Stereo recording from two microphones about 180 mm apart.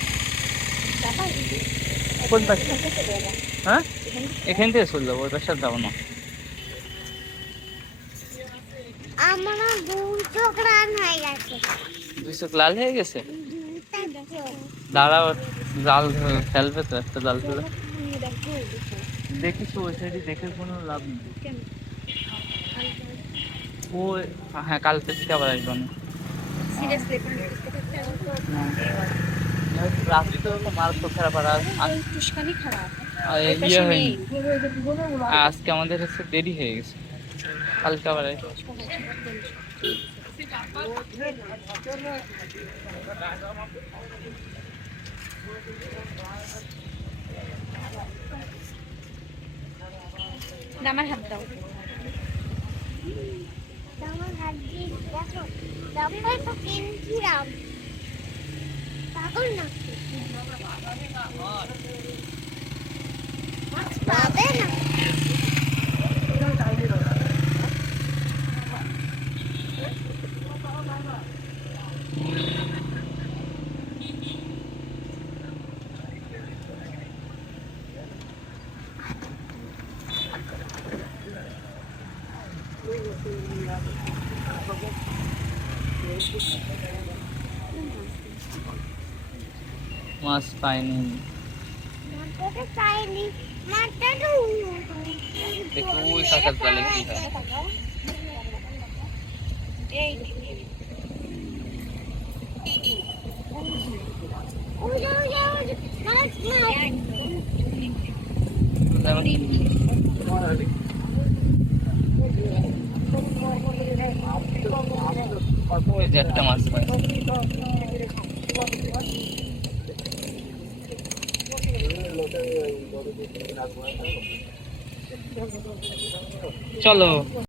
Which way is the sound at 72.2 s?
40° left (ahead or behind).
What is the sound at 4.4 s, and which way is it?
Speech, 10° right (ahead or behind).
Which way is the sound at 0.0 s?
55° right (ahead or behind).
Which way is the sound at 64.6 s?
55° right (ahead or behind).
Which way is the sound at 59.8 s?
70° right (ahead or behind).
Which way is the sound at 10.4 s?
45° right (ahead or behind).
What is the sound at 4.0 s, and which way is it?
Speech, 70° right (ahead or behind).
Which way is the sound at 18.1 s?
45° right (ahead or behind).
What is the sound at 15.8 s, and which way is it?
Speech, 15° left (ahead or behind).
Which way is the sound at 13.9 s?
45° right (ahead or behind).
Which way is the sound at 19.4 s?
15° right (ahead or behind).